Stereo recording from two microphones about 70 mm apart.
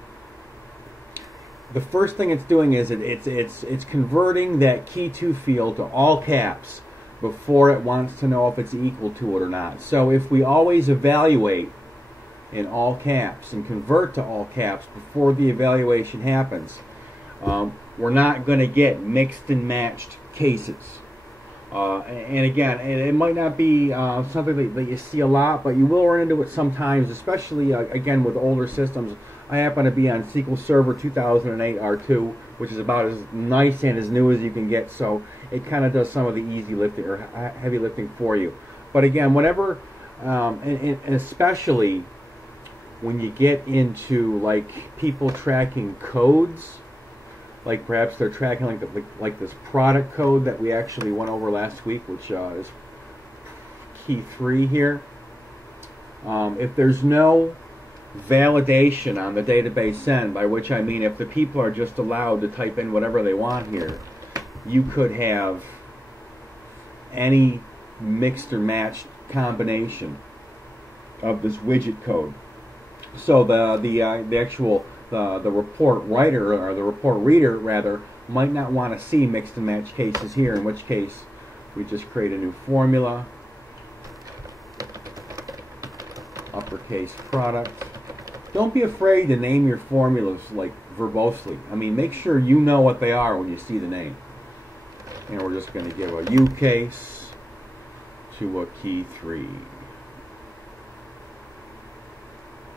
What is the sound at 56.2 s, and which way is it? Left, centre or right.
Speech, right.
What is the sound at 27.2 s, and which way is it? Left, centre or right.
Speech, right.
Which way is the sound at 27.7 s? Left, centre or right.
Right.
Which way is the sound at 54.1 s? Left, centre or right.
Right.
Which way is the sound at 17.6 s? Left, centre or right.
Right.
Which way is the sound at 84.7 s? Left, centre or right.
Right.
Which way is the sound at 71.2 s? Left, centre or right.
Right.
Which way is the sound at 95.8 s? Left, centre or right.
Right.